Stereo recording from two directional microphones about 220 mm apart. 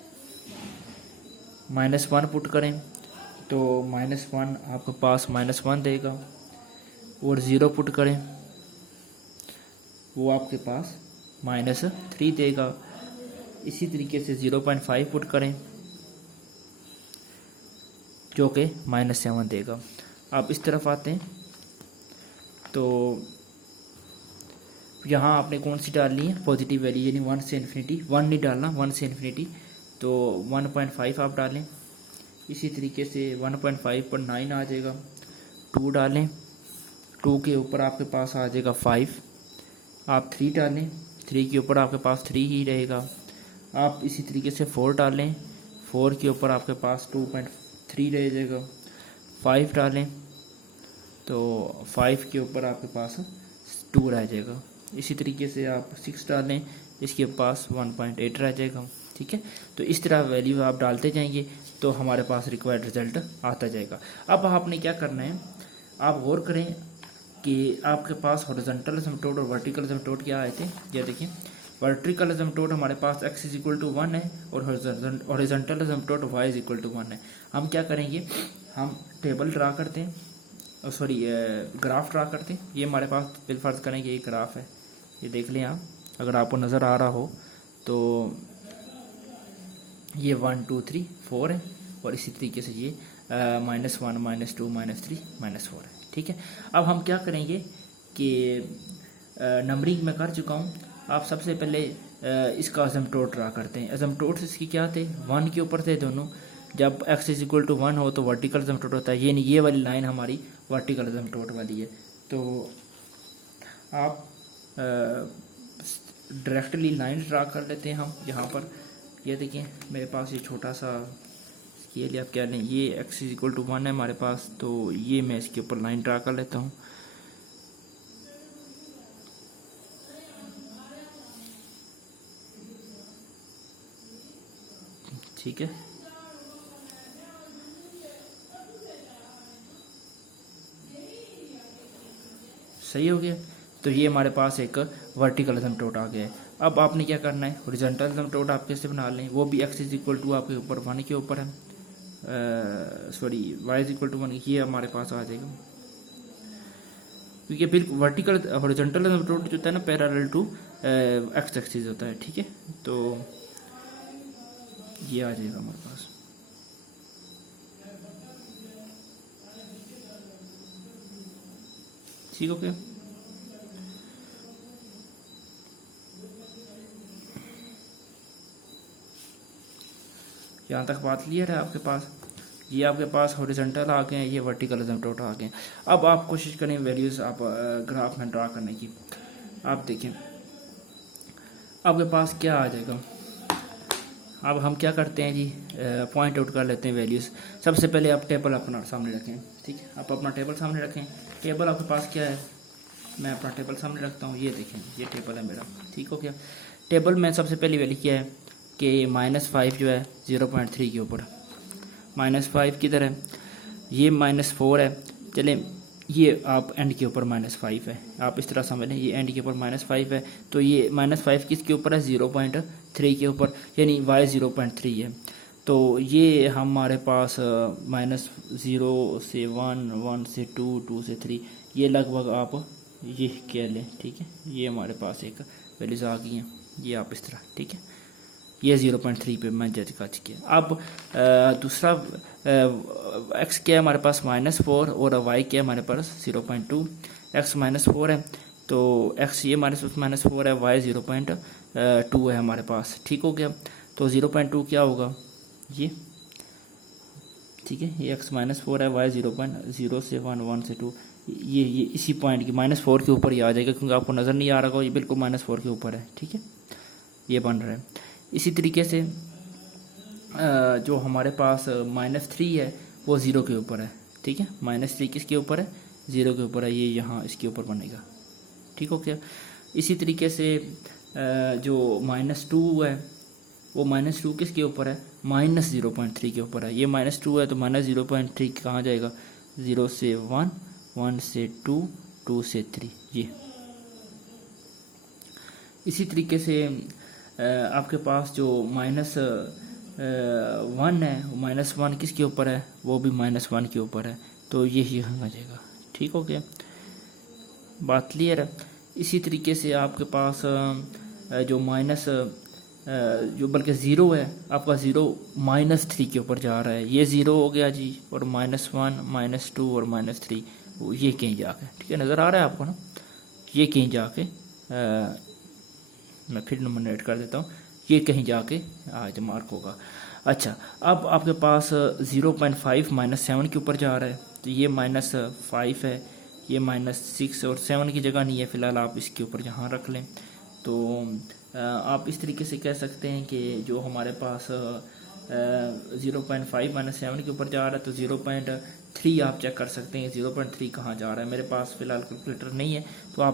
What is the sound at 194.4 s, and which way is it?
Speech, 50° right (ahead or behind).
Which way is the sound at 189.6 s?
50° right (ahead or behind).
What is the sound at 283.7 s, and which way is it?
Speech, 50° right (ahead or behind).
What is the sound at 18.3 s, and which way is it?
Speech, 50° right (ahead or behind).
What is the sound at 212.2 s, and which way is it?
Speech, 45° right (ahead or behind).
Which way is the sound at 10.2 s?
40° right (ahead or behind).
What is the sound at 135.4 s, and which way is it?
Speech, 55° right (ahead or behind).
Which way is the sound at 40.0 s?
45° right (ahead or behind).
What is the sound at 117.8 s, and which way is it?
Speech, 45° right (ahead or behind).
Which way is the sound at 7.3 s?
45° right (ahead or behind).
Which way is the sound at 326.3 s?
50° right (ahead or behind).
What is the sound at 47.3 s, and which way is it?
Speech, 45° right (ahead or behind).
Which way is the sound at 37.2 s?
50° right (ahead or behind).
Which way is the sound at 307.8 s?
50° right (ahead or behind).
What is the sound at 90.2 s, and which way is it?
Speech, 50° right (ahead or behind).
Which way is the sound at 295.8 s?
50° right (ahead or behind).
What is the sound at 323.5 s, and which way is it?
A man's voice, 50° right (ahead or behind).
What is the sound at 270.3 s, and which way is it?
Speech, 50° right (ahead or behind).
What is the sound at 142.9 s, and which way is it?
Speech, 50° right (ahead or behind).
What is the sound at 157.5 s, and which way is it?
Speech, 50° right (ahead or behind).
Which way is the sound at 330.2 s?
50° right (ahead or behind).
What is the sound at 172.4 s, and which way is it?
A man's voice, 50° right (ahead or behind).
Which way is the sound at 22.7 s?
45° right (ahead or behind).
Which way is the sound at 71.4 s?
50° right (ahead or behind).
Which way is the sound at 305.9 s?
45° right (ahead or behind).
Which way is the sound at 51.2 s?
50° right (ahead or behind).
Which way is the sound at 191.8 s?
50° right (ahead or behind).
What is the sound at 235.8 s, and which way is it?
Speech, 45° right (ahead or behind).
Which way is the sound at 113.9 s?
55° right (ahead or behind).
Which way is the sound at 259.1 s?
35° right (ahead or behind).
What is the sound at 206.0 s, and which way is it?
Speech, 50° right (ahead or behind).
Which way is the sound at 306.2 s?
45° right (ahead or behind).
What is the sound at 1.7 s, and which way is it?
Speech, 45° right (ahead or behind).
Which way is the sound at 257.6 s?
35° right (ahead or behind).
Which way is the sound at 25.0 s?
45° right (ahead or behind).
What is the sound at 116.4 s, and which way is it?
A man's voice, 45° right (ahead or behind).